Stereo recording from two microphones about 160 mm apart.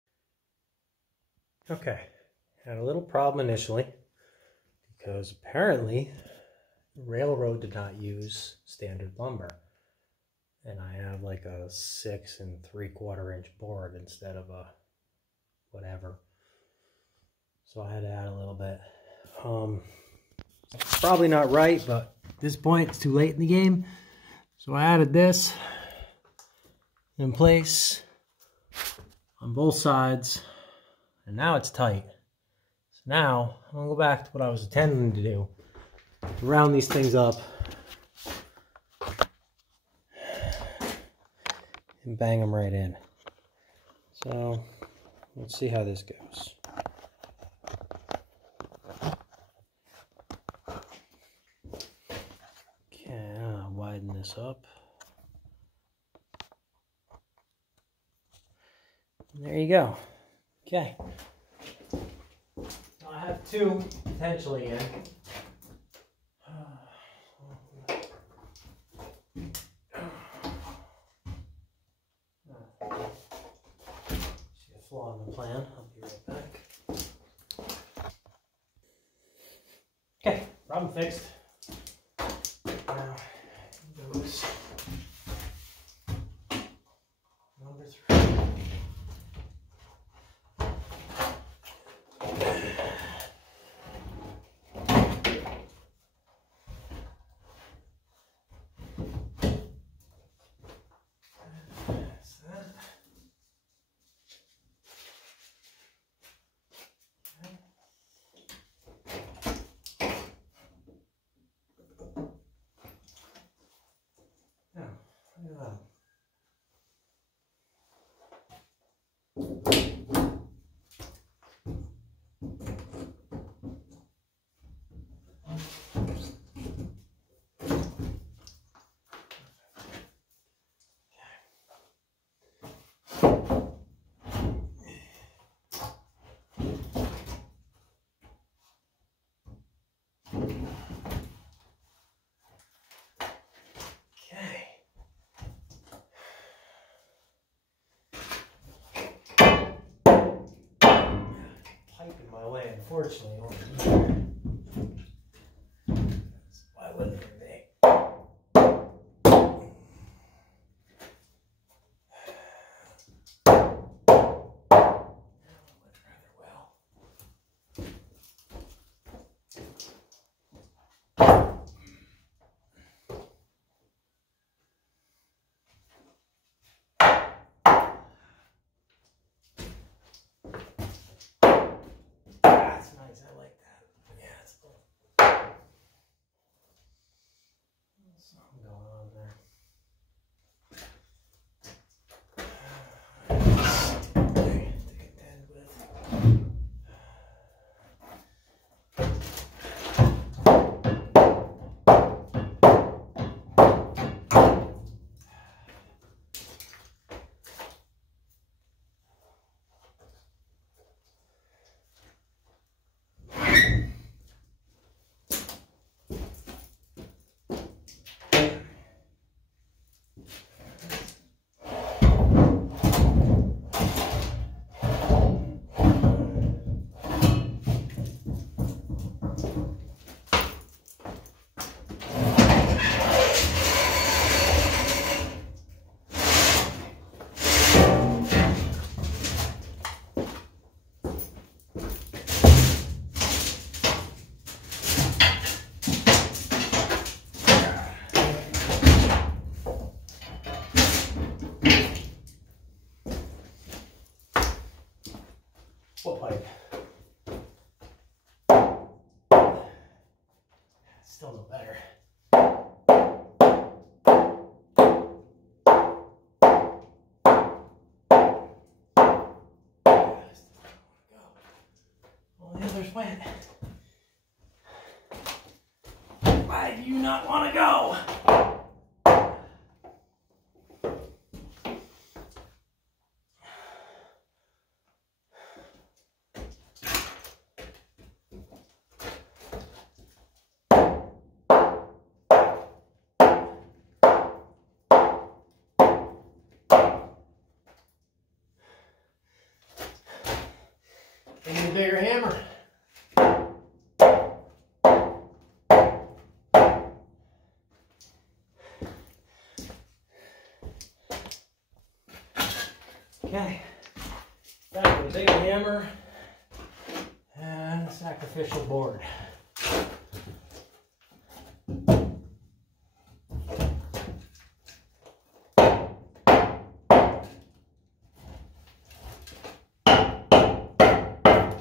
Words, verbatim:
Okay, had a little problem initially because apparently the railroad did not use standard lumber. And I have like a six and three quarter inch board instead of a whatever. So I had to add a little bit. Um, probably not right, but at this point it's too late in the game. So I added this in place on both sides. And now it's tight. So now I'm going to go back to what I was intending to do. Round these things up. And bang them right in. So let's see how this goes. Okay, I'll widen this up. And there you go. Okay. Now I have two potentially in. Flaw in the plan. I'll be right back. Okay, problem fixed. Now goes number three. In my way, unfortunately. Why wouldn't it be? That's nice. I like that. Yeah, it's cool. There's something going on there. What pipe? Still no better. All the others went. Why do you not want to go? I need a bigger hammer. Okay, back with a big hammer and a sacrificial board.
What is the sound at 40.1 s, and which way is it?
Gasp, 25° right (ahead or behind).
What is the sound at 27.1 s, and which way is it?
Speech, 30° left (ahead or behind).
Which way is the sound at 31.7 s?
10° left (ahead or behind).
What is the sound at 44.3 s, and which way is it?
Speech, 30° right (ahead or behind).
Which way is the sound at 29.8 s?
10° left (ahead or behind).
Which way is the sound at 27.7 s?
50° left (ahead or behind).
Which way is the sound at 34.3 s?
30° left (ahead or behind).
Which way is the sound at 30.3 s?
5° left (ahead or behind).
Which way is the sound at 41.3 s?
20° right (ahead or behind).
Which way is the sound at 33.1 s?
15° left (ahead or behind).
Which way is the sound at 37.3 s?
25° right (ahead or behind).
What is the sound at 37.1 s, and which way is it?
Speech, 50° right (ahead or behind).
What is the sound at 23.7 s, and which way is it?
Speech, 15° left (ahead or behind).